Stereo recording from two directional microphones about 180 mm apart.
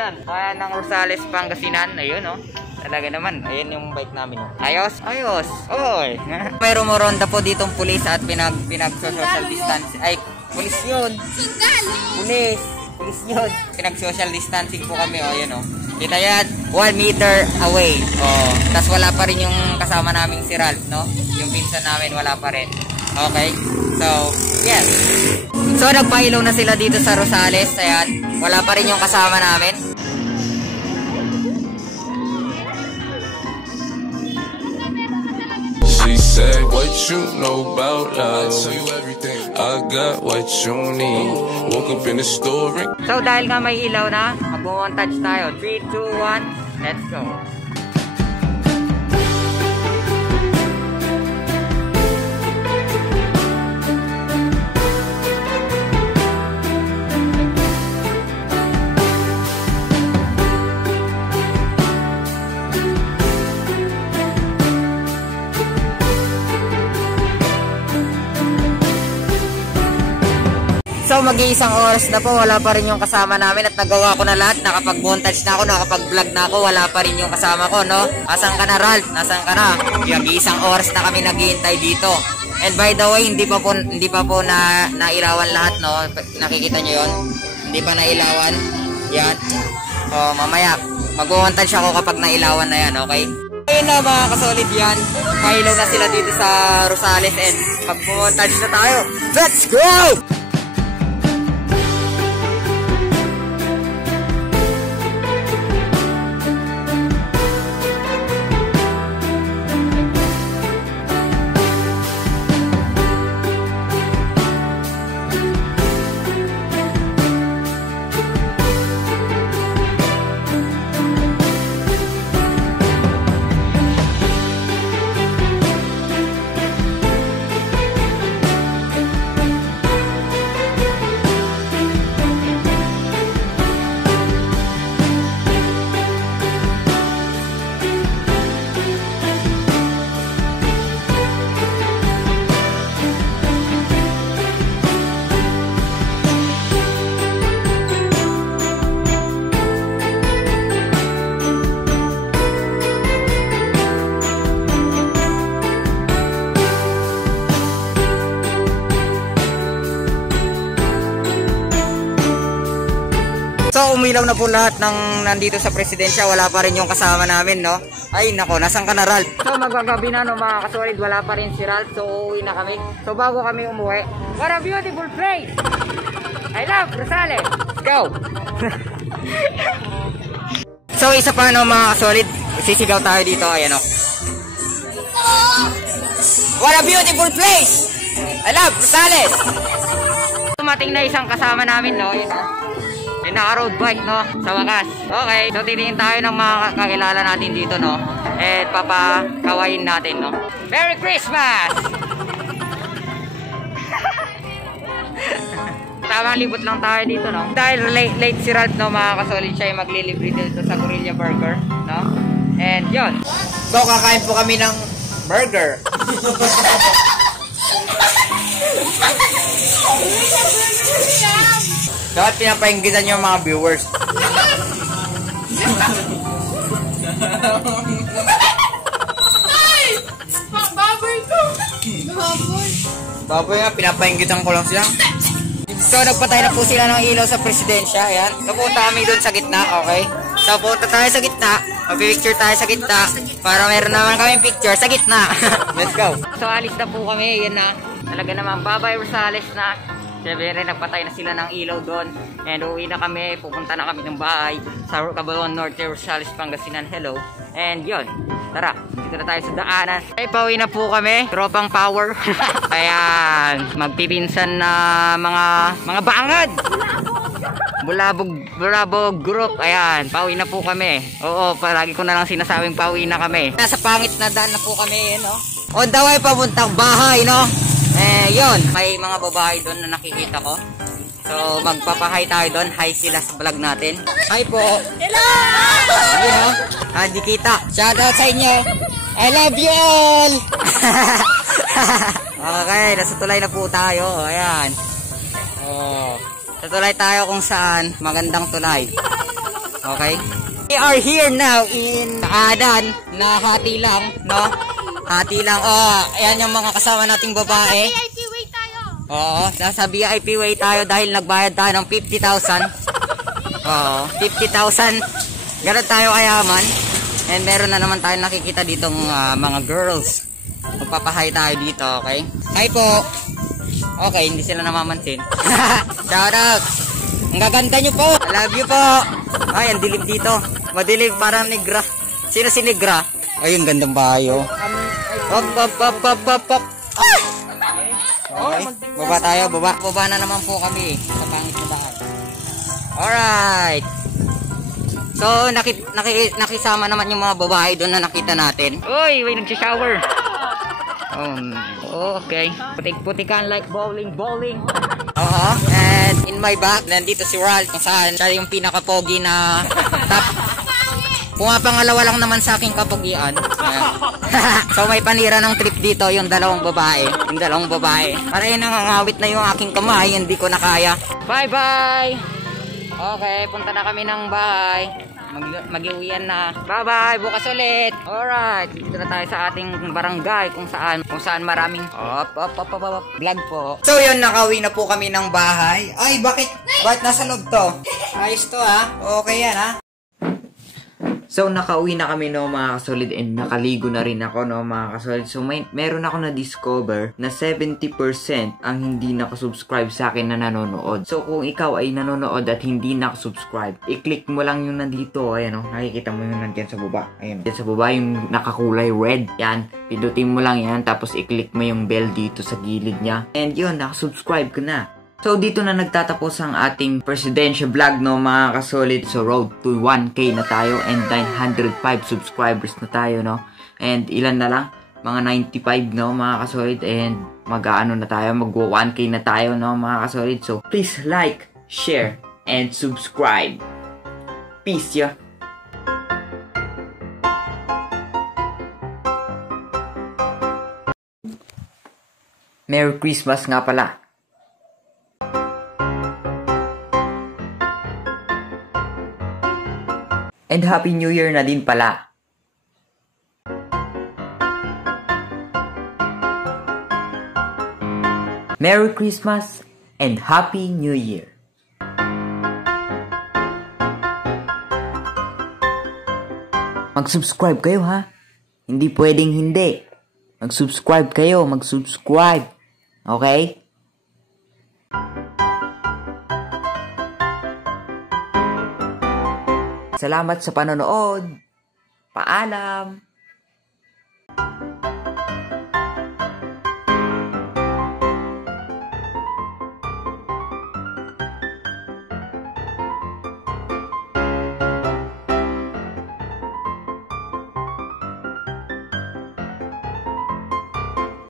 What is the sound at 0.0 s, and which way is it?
Speech, 5° right (ahead or behind).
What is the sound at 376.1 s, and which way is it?
Speech, 35° right (ahead or behind).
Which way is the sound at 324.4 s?
10° right (ahead or behind).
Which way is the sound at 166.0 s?
10° right (ahead or behind).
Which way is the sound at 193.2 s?
10° right (ahead or behind).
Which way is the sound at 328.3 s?
15° right (ahead or behind).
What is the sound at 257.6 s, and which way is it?
Speech, 10° right (ahead or behind).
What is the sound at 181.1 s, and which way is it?
Speech, 5° right (ahead or behind).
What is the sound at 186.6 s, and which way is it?
Speech, centre (ahead or behind).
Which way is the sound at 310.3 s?
10° right (ahead or behind).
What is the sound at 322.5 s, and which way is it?
Speech, 55° right (ahead or behind).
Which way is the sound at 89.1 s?
40° right (ahead or behind).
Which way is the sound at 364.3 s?
10° right (ahead or behind).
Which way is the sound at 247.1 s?
50° right (ahead or behind).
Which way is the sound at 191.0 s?
10° right (ahead or behind).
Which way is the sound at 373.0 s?
30° right (ahead or behind).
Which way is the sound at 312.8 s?
Centre (ahead or behind).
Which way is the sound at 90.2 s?
15° right (ahead or behind).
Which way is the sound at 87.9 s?
45° right (ahead or behind).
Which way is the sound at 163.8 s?
10° right (ahead or behind).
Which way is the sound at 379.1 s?
10° right (ahead or behind).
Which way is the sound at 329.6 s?
10° right (ahead or behind).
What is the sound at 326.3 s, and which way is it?
Speech, 25° right (ahead or behind).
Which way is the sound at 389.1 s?
5° left (ahead or behind).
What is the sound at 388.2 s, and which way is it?
Speech, 25° left (ahead or behind).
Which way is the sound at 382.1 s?
15° right (ahead or behind).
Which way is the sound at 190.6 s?
10° right (ahead or behind).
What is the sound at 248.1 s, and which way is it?
Speech, 10° right (ahead or behind).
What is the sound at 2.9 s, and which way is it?
Speech, 5° right (ahead or behind).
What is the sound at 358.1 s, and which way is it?
Speech, 35° right (ahead or behind).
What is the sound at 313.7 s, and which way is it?
Speech, 15° right (ahead or behind).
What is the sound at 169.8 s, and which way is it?
Speech, 20° right (ahead or behind).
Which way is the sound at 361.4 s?
25° right (ahead or behind).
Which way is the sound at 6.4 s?
5° right (ahead or behind).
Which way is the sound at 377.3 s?
40° right (ahead or behind).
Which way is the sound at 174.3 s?
5° right (ahead or behind).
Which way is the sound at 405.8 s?
5° right (ahead or behind).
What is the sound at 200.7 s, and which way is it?
Speech, 5° left (ahead or behind).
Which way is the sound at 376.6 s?
10° right (ahead or behind).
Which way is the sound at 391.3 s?
5° right (ahead or behind).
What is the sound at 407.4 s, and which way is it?
Speech, 5° right (ahead or behind).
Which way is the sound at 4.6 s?
15° right (ahead or behind).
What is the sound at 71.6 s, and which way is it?
Music, 20° right (ahead or behind).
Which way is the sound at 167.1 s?
15° right (ahead or behind).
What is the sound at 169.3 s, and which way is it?
Speech, centre (ahead or behind).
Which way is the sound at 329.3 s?
Centre (ahead or behind).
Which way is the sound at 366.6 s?
20° right (ahead or behind).